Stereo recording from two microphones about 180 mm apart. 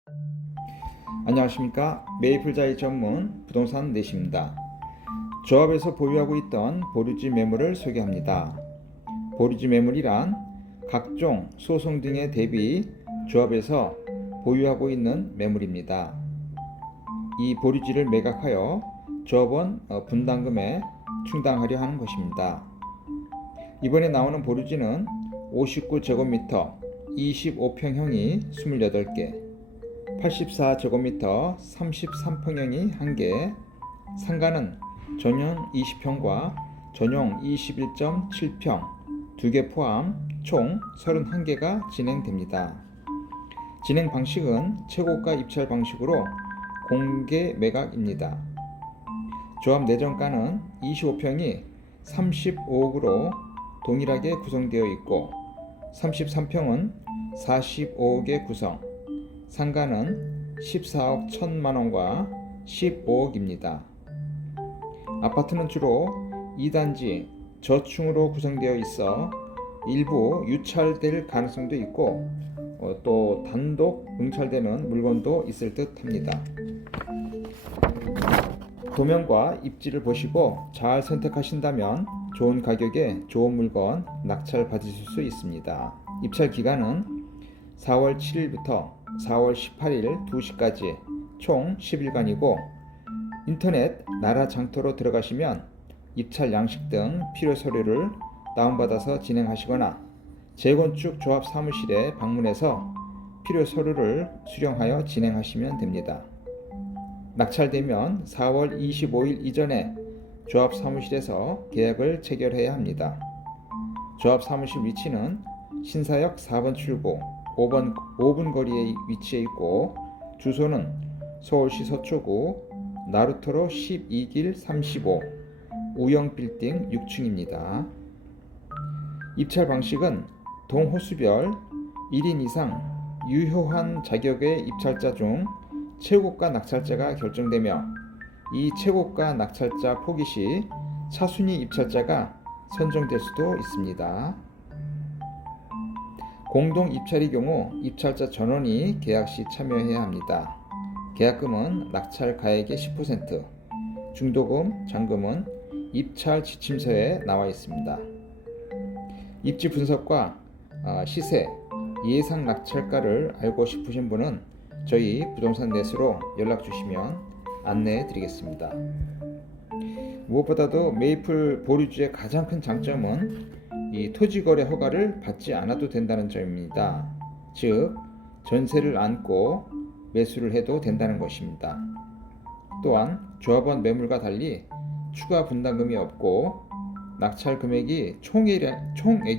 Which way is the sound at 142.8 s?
55° left (ahead or behind).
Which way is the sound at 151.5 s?
55° left (ahead or behind).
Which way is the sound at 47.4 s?
60° left (ahead or behind).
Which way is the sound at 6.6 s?
30° left (ahead or behind).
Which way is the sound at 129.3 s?
50° left (ahead or behind).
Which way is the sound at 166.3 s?
55° left (ahead or behind).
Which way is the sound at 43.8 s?
60° left (ahead or behind).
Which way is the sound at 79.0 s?
45° left (ahead or behind).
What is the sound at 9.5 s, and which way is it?
Speech, 55° left (ahead or behind).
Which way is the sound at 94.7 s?
40° left (ahead or behind).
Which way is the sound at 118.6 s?
50° left (ahead or behind).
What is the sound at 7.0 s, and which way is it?
Speech, 55° left (ahead or behind).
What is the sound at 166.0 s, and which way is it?
Speech, 40° left (ahead or behind).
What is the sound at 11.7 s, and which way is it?
Speech, 45° left (ahead or behind).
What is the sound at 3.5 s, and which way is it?
Speech, 60° left (ahead or behind).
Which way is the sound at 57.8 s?
60° left (ahead or behind).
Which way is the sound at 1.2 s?
60° left (ahead or behind).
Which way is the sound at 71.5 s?
50° left (ahead or behind).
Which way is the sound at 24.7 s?
55° left (ahead or behind).